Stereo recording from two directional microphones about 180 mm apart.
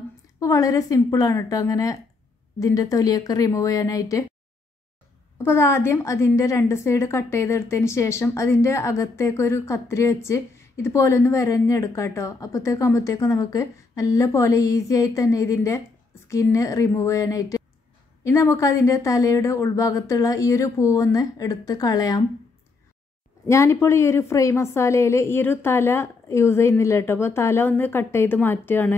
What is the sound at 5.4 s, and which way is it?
A woman's voice, 15° left (ahead or behind).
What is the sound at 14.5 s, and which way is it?
A woman's voice, 15° left (ahead or behind).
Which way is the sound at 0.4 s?
20° left (ahead or behind).